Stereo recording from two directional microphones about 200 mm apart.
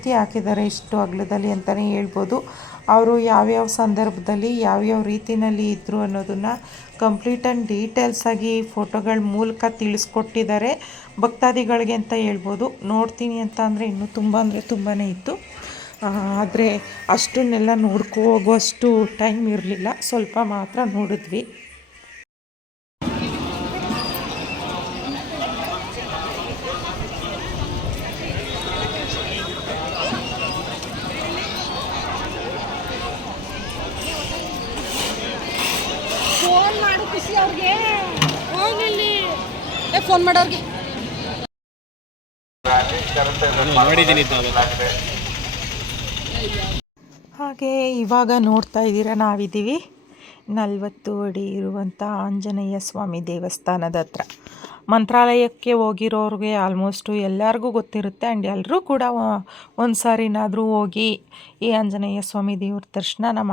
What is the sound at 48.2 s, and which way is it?
Speech, 30° left (ahead or behind).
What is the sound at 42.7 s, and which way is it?
Speech, 40° right (ahead or behind).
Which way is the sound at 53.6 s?
10° left (ahead or behind).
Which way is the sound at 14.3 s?
20° left (ahead or behind).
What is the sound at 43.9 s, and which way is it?
Speech, 60° right (ahead or behind).